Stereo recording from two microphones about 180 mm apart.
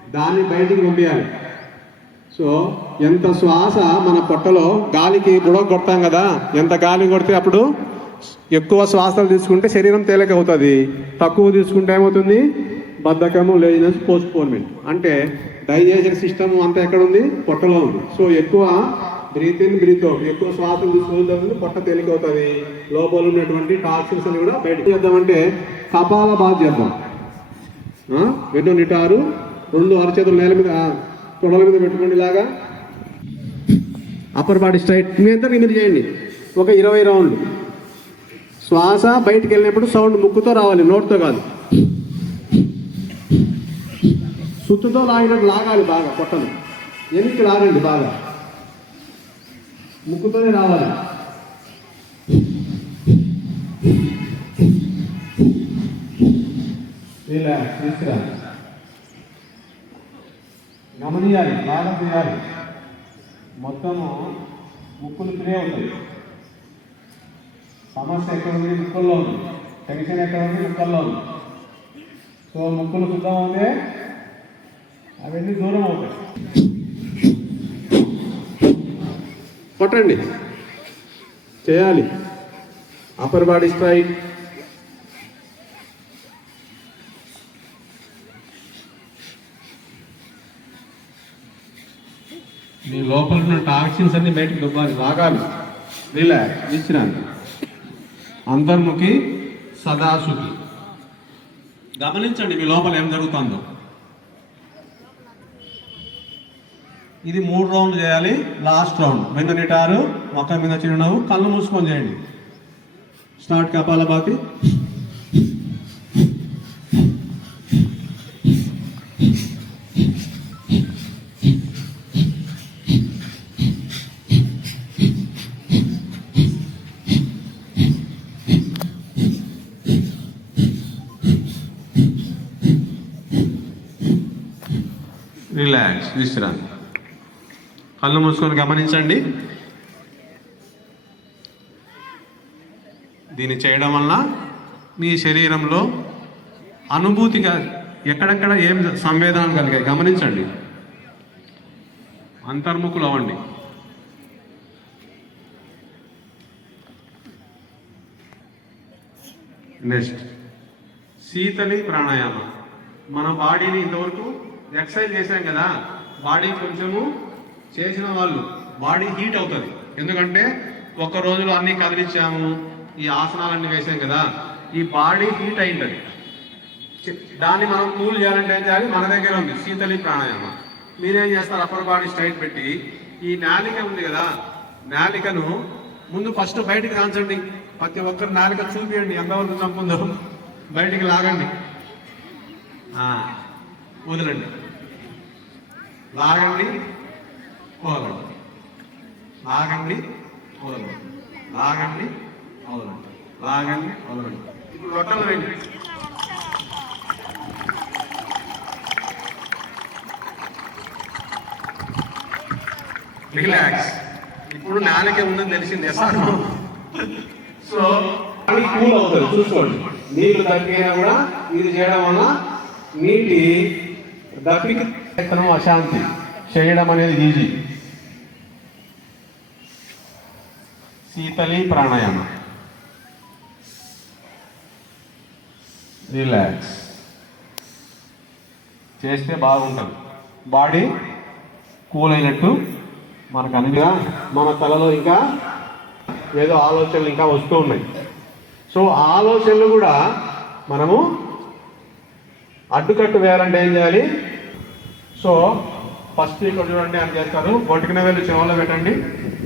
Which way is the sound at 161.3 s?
25° right (ahead or behind).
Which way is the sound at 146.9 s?
35° right (ahead or behind).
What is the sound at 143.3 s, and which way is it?
A man's voice, 45° right (ahead or behind).